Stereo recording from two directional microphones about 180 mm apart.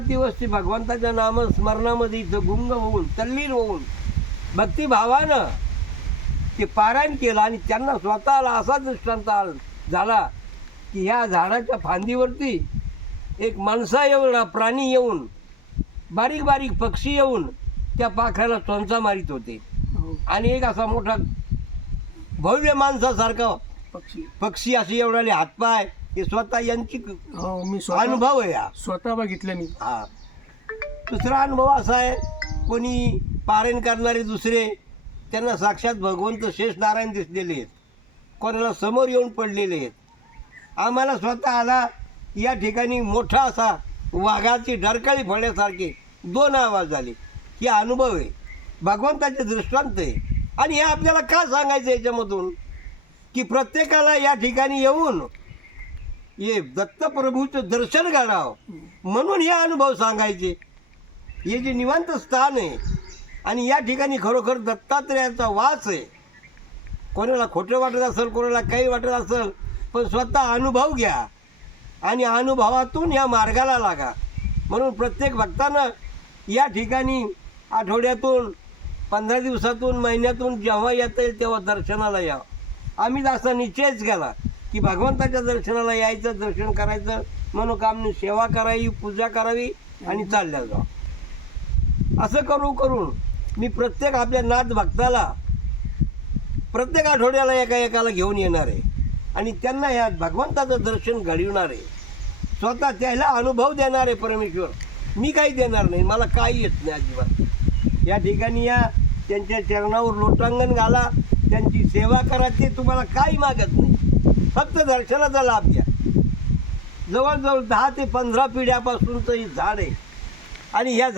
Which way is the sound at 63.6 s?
20° right (ahead or behind).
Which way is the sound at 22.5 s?
25° right (ahead or behind).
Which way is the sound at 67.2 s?
25° right (ahead or behind).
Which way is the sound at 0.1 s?
20° right (ahead or behind).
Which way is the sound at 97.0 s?
25° right (ahead or behind).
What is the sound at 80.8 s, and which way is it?
A man's voice, 25° right (ahead or behind).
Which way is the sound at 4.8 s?
25° right (ahead or behind).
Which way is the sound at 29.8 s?
25° right (ahead or behind).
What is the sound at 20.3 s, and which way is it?
A man's voice, 25° right (ahead or behind).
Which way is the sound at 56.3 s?
20° right (ahead or behind).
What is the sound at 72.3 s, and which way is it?
Speech, 25° right (ahead or behind).